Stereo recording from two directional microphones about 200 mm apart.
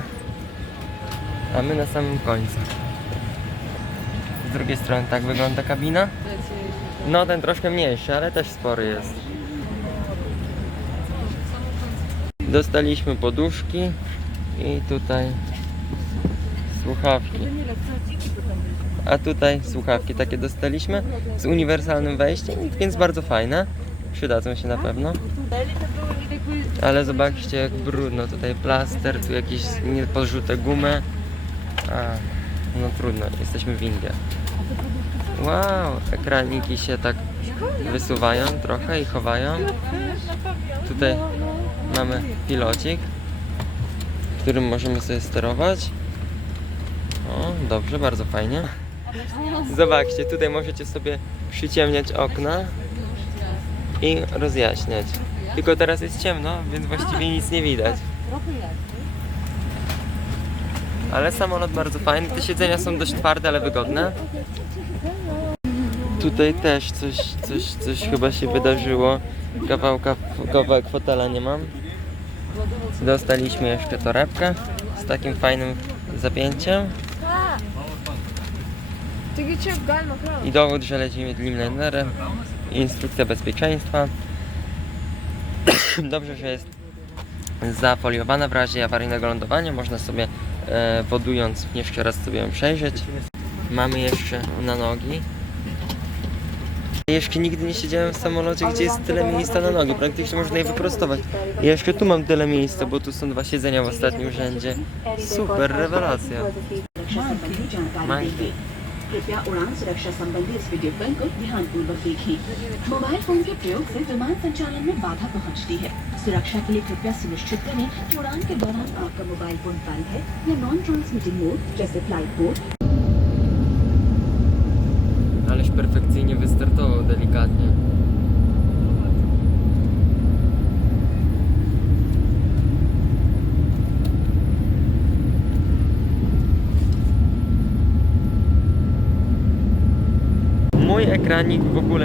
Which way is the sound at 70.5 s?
35° right (ahead or behind).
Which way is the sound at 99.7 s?
30° right (ahead or behind).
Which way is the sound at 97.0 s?
Centre (ahead or behind).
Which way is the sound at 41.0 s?
5° right (ahead or behind).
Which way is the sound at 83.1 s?
5° right (ahead or behind).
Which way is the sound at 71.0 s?
35° right (ahead or behind).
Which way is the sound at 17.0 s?
5° right (ahead or behind).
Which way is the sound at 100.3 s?
10° right (ahead or behind).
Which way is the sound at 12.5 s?
Centre (ahead or behind).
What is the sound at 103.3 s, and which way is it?
Speech, 20° left (ahead or behind).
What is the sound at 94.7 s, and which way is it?
Speech, centre (ahead or behind).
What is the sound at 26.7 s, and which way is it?
Speech, centre (ahead or behind).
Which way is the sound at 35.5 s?
5° right (ahead or behind).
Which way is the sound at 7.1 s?
10° left (ahead or behind).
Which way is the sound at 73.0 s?
10° right (ahead or behind).